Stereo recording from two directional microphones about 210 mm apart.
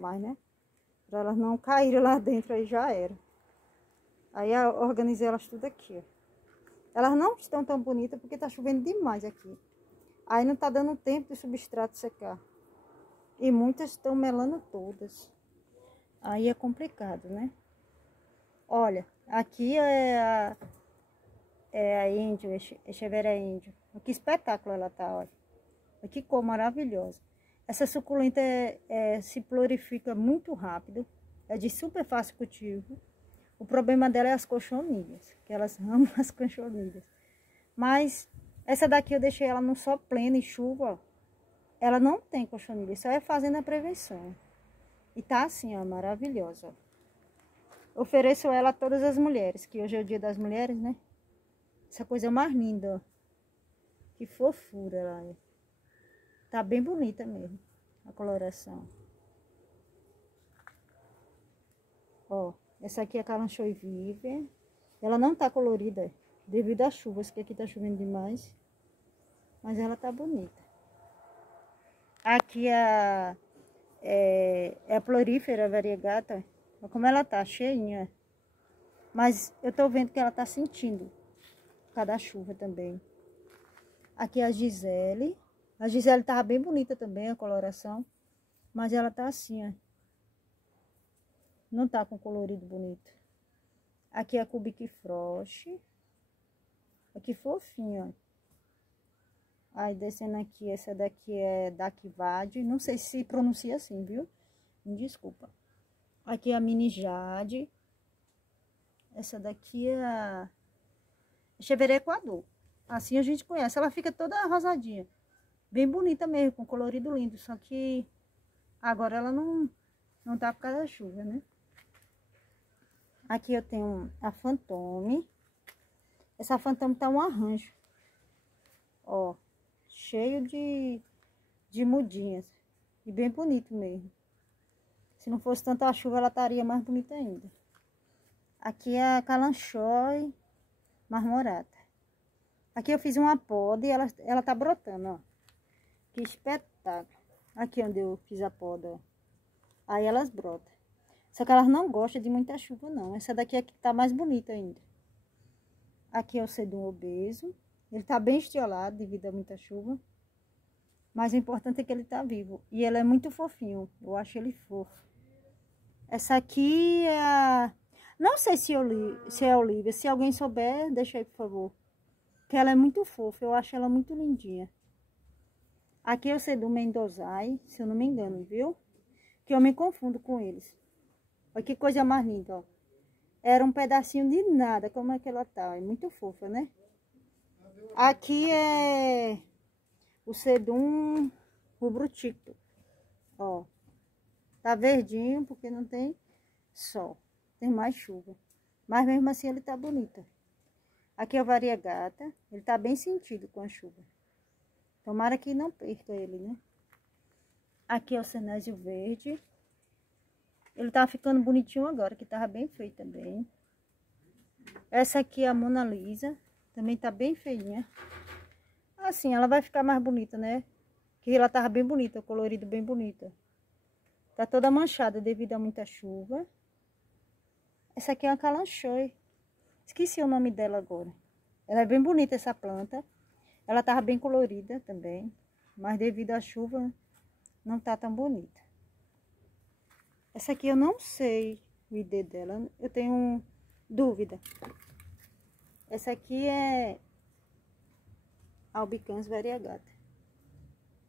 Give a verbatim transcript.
mais, né? Pra elas não caírem lá dentro, aí já era. Aí eu organizei elas tudo aqui, ó. Elas não estão tão bonitas porque tá chovendo demais aqui. Aí não tá dando tempo de substrato secar. E muitas estão melando todas. Aí é complicado, né? Olha, aqui é a, é a índio, Echeveria índio. Que espetáculo ela tá, olha. Que cor maravilhosa. Essa suculenta é, é, se florifica muito rápido. É de super fácil cultivo. O problema dela é as cochonilhas, que elas amam as cochonilhas. Mas essa daqui eu deixei ela no sol pleno e chuva, ó. Ela não tem cochonilha, só é fazendo a prevenção. E tá assim, ó, maravilhosa, ó. Ofereço ela a todas as mulheres, que hoje é o dia das mulheres, né? Essa coisa mais linda, ó. Que fofura ela é. Tá bem bonita mesmo, a coloração. Ó. Essa aqui é a Kalanchoe Vive. Ela não tá colorida devido às chuvas, que aqui tá chovendo demais. Mas ela tá bonita. Aqui a, é, é a Florífera Variegata. Olha como ela tá, cheinha. Mas eu tô vendo que ela tá sentindo por causa da chuva também. Aqui é a Gisele. A Gisele tava bem bonita também, a coloração. Mas ela tá assim, ó. Não tá com colorido bonito. Aqui é a Cubic Frost. Aqui fofinho, ó. Aí descendo aqui, essa daqui é Dakvad. Não sei se pronuncia assim, viu? Me desculpa. Aqui é a Mini Jade. Essa daqui é a Echeveria Equador. Assim a gente conhece. Ela fica toda rosadinha. Bem bonita mesmo, com colorido lindo. Só que agora ela não, não tá por causa da chuva, né? Aqui eu tenho a Fantôme. Essa Fantôme tá um arranjo. Ó, cheio de, de mudinhas. E bem bonito mesmo. Se não fosse tanta chuva, ela estaria mais bonita ainda. Aqui é a Kalanchoe Marmorata. Aqui eu fiz uma poda e ela, ela tá brotando, ó. Que espetáculo. Aqui onde eu fiz a poda, ó. Aí elas brotam. Só que elas não gostam de muita chuva, não. Essa daqui é que tá mais bonita ainda. Aqui é o Sedum Obeso. Ele tá bem estiolado devido a muita chuva. Mas o importante é que ele tá vivo. E ele é muito fofinho. Eu acho ele fofo. Essa aqui é a... Não sei se, eu li... se é a Olivia. Se alguém souber, deixa aí, por favor. Porque ela é muito fofa. Eu acho ela muito lindinha. Aqui é o Sedum Mendozai. Se eu não me engano, viu? Que eu me confundo com eles. Olha que coisa mais linda, ó. Era um pedacinho de nada, como é que ela tá. É muito fofa, né? Aqui é o Sedum Rubrutico. Ó. Tá verdinho, porque não tem sol. Tem mais chuva. Mas mesmo assim ele tá bonito. Aqui é o Variegata. Ele tá bem sentido com a chuva. Tomara que não perca ele, né? Aqui é o Cenésio Verde. Ele tá ficando bonitinho agora, que tava bem feio também. Essa aqui é a Mona Lisa. Também tá bem feinha. Assim, ela vai ficar mais bonita, né? Que ela tava bem bonita, colorido bem bonita. Tá toda manchada devido a muita chuva. Essa aqui é uma Kalanchoe. Esqueci o nome dela agora. Ela é bem bonita, essa planta. Ela tava bem colorida também. Mas devido à chuva, não tá tão bonita. Essa aqui eu não sei o I D dela. Eu tenho dúvida. Essa aqui é Albicans Variegata.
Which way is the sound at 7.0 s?
15° left (ahead or behind).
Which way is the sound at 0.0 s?
15° left (ahead or behind).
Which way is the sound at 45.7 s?
5° left (ahead or behind).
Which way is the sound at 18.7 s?
10° left (ahead or behind).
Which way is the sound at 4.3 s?
10° left (ahead or behind).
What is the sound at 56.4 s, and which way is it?
Speech, centre (ahead or behind).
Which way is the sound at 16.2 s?
20° left (ahead or behind).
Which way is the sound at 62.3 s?
5° right (ahead or behind).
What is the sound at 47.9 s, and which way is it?
Speech, 5° left (ahead or behind).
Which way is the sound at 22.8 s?
10° left (ahead or behind).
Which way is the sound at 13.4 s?
10° left (ahead or behind).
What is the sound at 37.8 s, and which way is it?
Speech, 10° left (ahead or behind).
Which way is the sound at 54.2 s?
Centre (ahead or behind).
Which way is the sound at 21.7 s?
10° left (ahead or behind).